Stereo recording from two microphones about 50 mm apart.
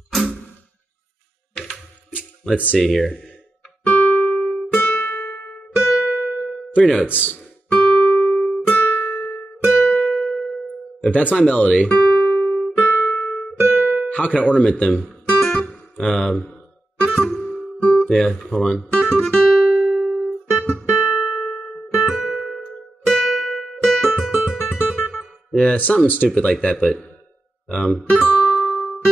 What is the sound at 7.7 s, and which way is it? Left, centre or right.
Music, left.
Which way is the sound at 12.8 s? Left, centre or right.
Left.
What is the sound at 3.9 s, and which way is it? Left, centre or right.
Music, left.